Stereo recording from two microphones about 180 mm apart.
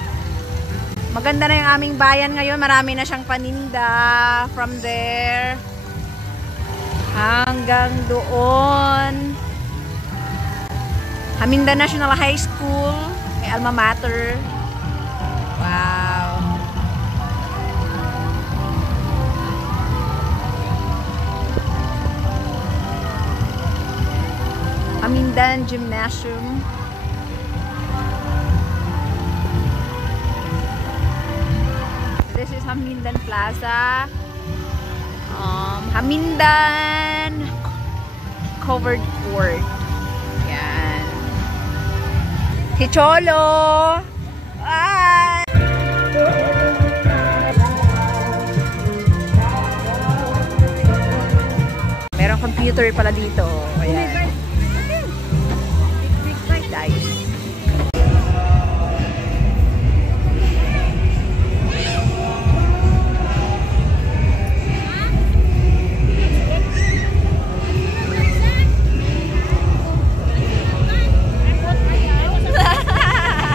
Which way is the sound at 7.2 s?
5° left (ahead or behind).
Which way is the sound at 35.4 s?
Centre (ahead or behind).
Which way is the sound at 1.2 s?
10° right (ahead or behind).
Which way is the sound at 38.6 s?
5° right (ahead or behind).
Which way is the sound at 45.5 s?
65° right (ahead or behind).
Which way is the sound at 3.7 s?
10° right (ahead or behind).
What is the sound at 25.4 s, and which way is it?
Speech, 5° left (ahead or behind).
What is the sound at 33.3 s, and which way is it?
Speech, 5° left (ahead or behind).